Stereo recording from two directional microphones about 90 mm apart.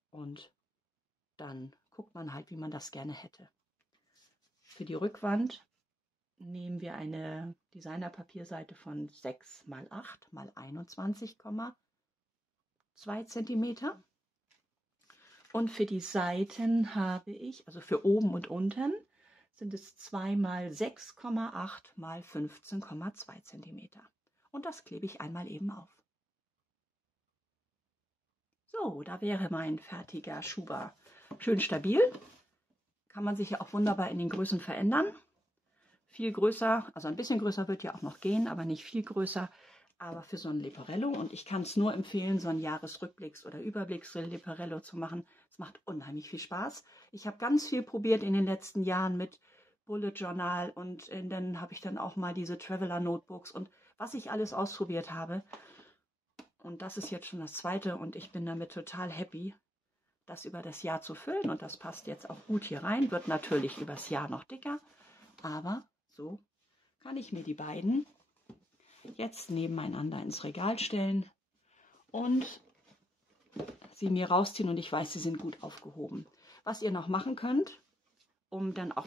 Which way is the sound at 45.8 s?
35° left (ahead or behind).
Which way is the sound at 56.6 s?
25° left (ahead or behind).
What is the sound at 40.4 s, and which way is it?
Speech, 60° left (ahead or behind).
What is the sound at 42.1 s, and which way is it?
Speech, 40° left (ahead or behind).